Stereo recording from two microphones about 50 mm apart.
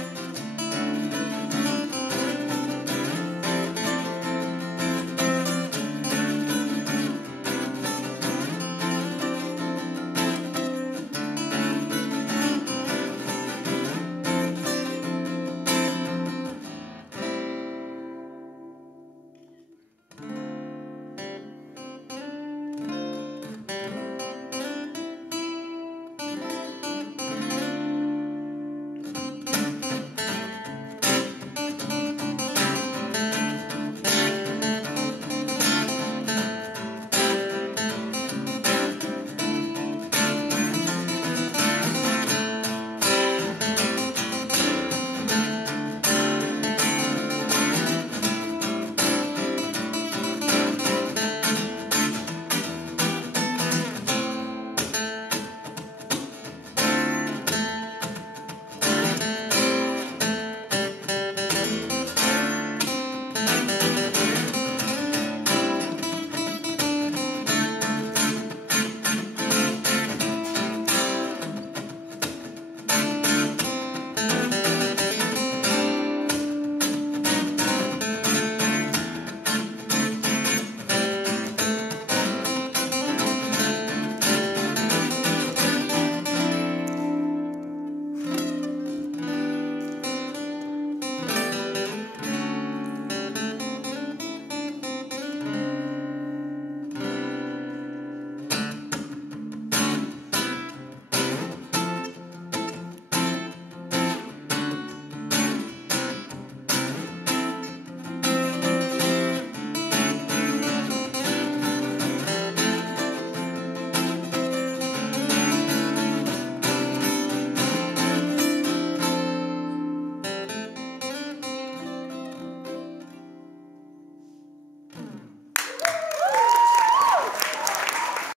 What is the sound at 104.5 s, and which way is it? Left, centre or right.
Music, right.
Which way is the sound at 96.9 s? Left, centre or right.
Right.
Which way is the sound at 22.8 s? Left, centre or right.
Right.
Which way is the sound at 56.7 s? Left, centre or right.
Right.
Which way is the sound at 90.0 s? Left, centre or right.
Right.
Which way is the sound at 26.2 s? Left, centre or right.
Right.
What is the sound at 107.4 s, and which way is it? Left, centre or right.
Music, right.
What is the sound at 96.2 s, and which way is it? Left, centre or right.
Music, right.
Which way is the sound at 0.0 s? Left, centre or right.
Right.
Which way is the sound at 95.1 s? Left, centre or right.
Right.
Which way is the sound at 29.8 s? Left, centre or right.
Right.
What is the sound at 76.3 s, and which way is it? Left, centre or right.
Music, right.